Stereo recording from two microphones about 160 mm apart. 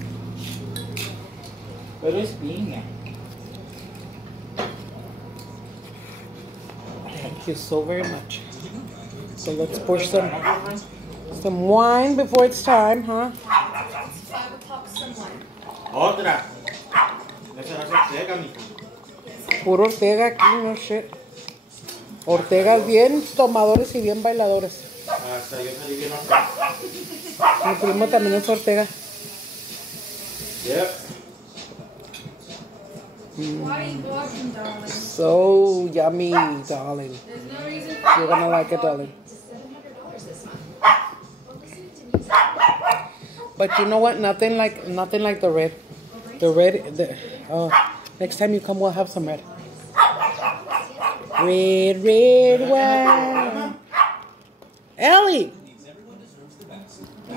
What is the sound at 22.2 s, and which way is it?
Speech, 10° right (ahead or behind).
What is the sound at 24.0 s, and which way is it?
Speech, 40° right (ahead or behind).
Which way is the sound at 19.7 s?
10° right (ahead or behind).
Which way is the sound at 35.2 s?
15° right (ahead or behind).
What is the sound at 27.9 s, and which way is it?
Speech, 40° right (ahead or behind).